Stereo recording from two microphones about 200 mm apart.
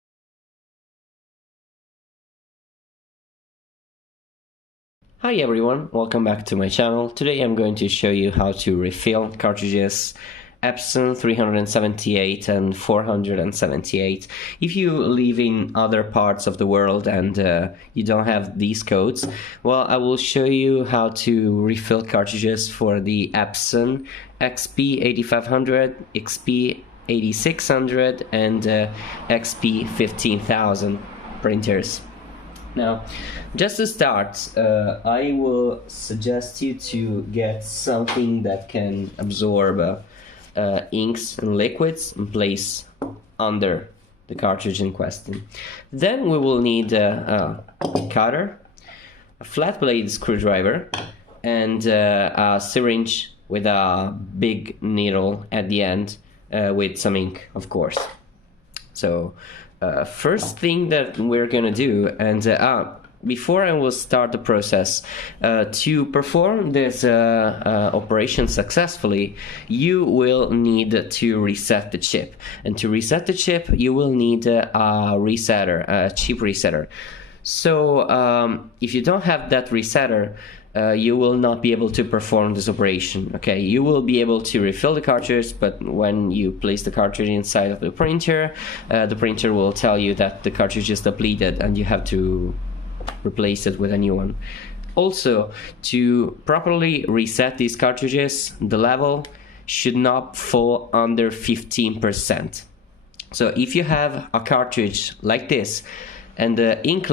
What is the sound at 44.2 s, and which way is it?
Speech, 35° left (ahead or behind).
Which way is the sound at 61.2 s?
25° left (ahead or behind).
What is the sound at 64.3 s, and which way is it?
Speech, 45° left (ahead or behind).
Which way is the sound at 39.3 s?
45° left (ahead or behind).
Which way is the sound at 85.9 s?
40° left (ahead or behind).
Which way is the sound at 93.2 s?
40° left (ahead or behind).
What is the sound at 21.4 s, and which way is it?
Speech, 60° left (ahead or behind).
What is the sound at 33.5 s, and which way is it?
Speech, 50° left (ahead or behind).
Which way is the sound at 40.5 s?
30° left (ahead or behind).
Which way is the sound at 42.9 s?
30° left (ahead or behind).